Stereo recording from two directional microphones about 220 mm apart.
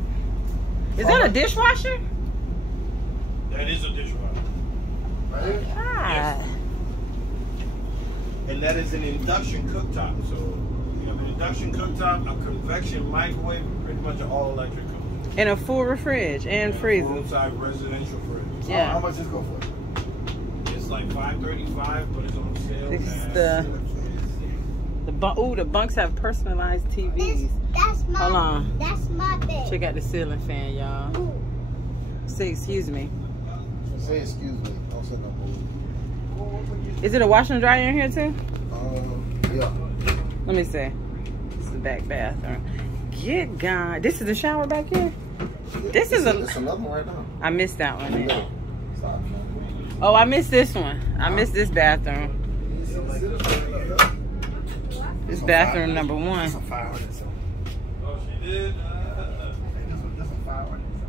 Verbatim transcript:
Is that a dishwasher? That is a dishwasher. Right here? God. Yes. And that is an induction cooktop. So you have an induction cooktop, a convection microwave, pretty much an all electric cooktop. And a full fridge and, and freezer. Full size residential fridge. Yeah. How, how much does this go for? It's like five thirty-five, but it's on sale. This is the the bu ooh, the bunks have personalized T Vs. That's my, Hold on. That's my bed. Check out the ceiling fan, y'all. Say excuse me. Say excuse me. Don't say no more. Is it a washer and dryer in here too? Um, yeah. Let me see. This is the back bathroom. Get God. This is the shower back here? Yeah, this is a. It's another one right now. I missed that one. Yeah. Oh, I missed this one. I missed this bathroom. This bathroom number one. Oh, she did.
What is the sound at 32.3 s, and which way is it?
Speech, 10° left (ahead or behind).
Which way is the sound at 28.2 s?
15° left (ahead or behind).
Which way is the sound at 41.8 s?
5° right (ahead or behind).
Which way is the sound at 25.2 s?
5° left (ahead or behind).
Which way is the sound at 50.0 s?
15° left (ahead or behind).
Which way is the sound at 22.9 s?
20° right (ahead or behind).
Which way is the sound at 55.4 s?
5° left (ahead or behind).